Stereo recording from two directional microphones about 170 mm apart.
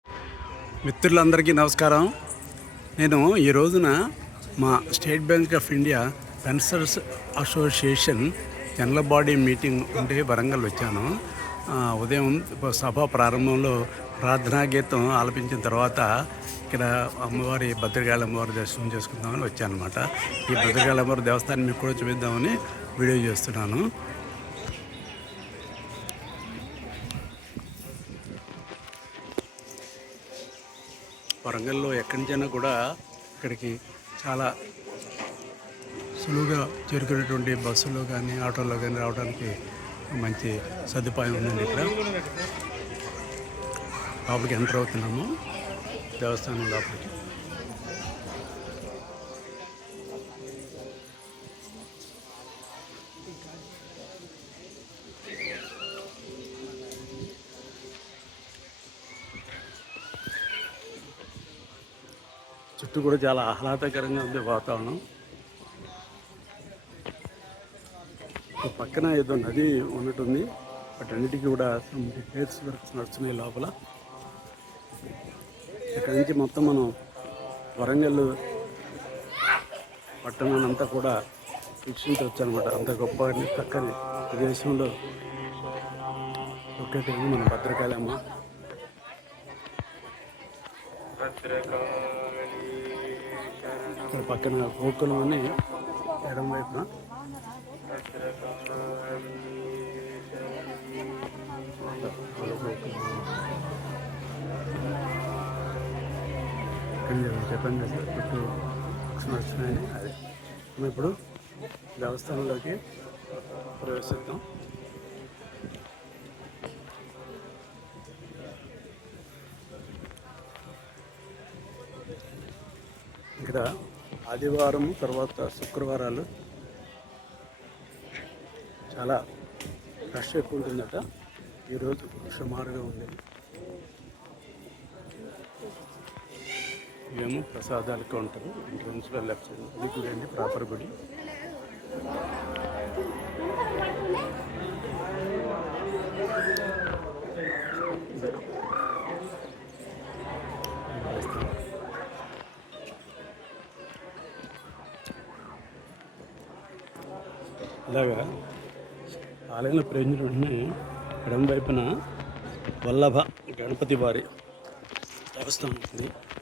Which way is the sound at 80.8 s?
30° right (ahead or behind).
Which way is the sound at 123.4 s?
20° right (ahead or behind).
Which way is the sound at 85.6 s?
35° right (ahead or behind).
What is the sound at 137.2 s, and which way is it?
Speech, 35° right (ahead or behind).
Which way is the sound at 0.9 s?
5° right (ahead or behind).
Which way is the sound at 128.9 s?
20° right (ahead or behind).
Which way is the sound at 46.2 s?
5° right (ahead or behind).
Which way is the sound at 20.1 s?
40° right (ahead or behind).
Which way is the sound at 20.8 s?
5° right (ahead or behind).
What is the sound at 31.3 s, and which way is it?
A man's voice, 10° right (ahead or behind).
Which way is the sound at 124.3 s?
20° right (ahead or behind).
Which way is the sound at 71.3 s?
15° right (ahead or behind).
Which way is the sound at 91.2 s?
90° right.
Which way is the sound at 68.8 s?
20° right (ahead or behind).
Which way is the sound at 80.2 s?
5° right (ahead or behind).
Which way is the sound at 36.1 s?
5° right (ahead or behind).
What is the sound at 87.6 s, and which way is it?
Speech, 25° right (ahead or behind).